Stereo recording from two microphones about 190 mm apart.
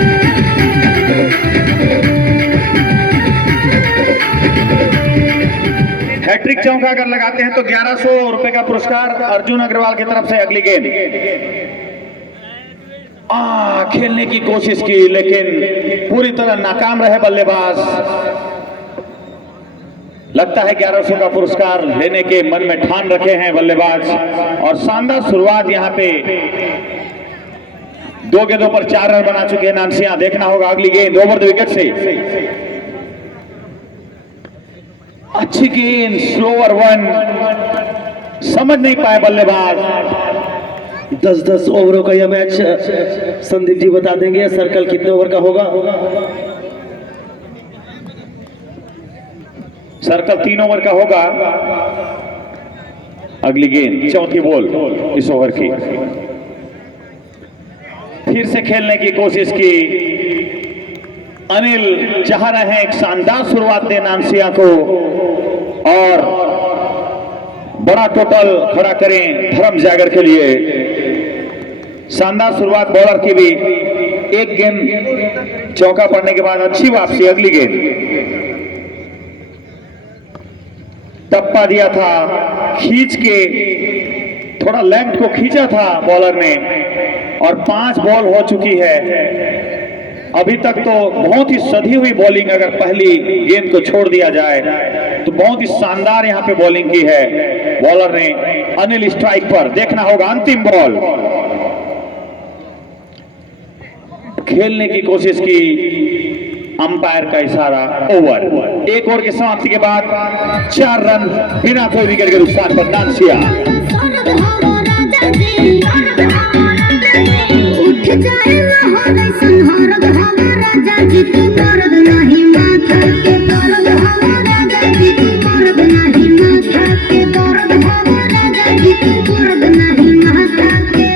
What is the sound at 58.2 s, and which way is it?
A man's voice, 25° right (ahead or behind).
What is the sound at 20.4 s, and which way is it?
A man's voice, 25° right (ahead or behind).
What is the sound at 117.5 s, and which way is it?
Music, 35° right (ahead or behind).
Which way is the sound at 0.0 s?
50° right (ahead or behind).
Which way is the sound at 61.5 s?
25° right (ahead or behind).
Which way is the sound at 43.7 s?
30° right (ahead or behind).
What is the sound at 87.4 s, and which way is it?
A man's voice, 30° right (ahead or behind).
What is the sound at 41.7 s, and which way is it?
A man's voice, 25° right (ahead or behind).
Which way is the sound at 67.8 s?
30° right (ahead or behind).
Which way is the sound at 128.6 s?
45° right (ahead or behind).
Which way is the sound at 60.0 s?
30° right (ahead or behind).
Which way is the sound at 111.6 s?
25° right (ahead or behind).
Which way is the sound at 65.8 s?
30° right (ahead or behind).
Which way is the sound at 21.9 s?
30° right (ahead or behind).